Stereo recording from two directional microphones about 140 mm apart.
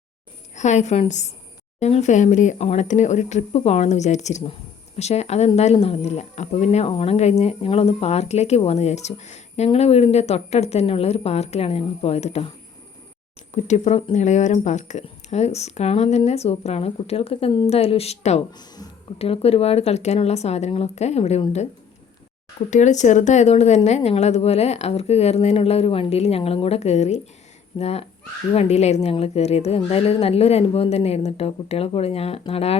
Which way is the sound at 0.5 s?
55° left (ahead or behind).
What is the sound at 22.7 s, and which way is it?
Speech, 60° left (ahead or behind).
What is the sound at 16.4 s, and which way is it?
Speech, 50° left (ahead or behind).